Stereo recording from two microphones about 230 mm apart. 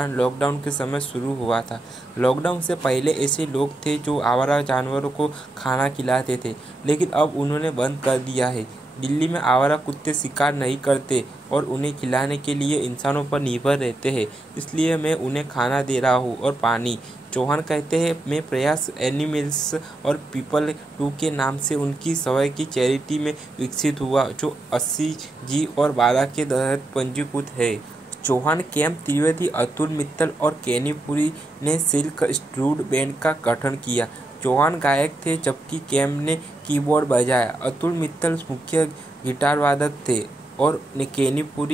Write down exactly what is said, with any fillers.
Lockdown के समय शुरू हुआ था। लॉकडाउन से पहले ऐसे लोग थे जो आवारा जानवरों को खाना खिलाते थे, लेकिन अब उन्होंने बंद कर दिया है। दिल्ली में आवारा कुत्ते शिकार नहीं करते और उन्हें खिलाने के लिए इंसानों पर निर्भर रहते हैं, इसलिए मैं उन्हें खाना दे रहा हूँ और पानी। चौहान कहते हैं, मैं प्रयास एनिमल्स और पीपल टू के नाम से उनकी सवय की चैरिटी में विकसित हुआ, जो अस्सी जी और बारह के तहत पंजीकृत है। चौहान, केएम त्रिवेदी, अतुल मित्तल और केनी पुरी ने सिल्क स्ट्रूड बैंड का गठन किया। चौहान गायक थे जबकि केएम ने कीबोर्ड बजाया। अतुल मित्तल मुख्य गिटार वादक थे और केनी पुरी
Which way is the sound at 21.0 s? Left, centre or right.
Centre.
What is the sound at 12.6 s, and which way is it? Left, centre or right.
Speech, right.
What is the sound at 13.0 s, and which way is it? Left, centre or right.
Speech, centre.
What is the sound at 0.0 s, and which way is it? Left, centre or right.
Speech, centre.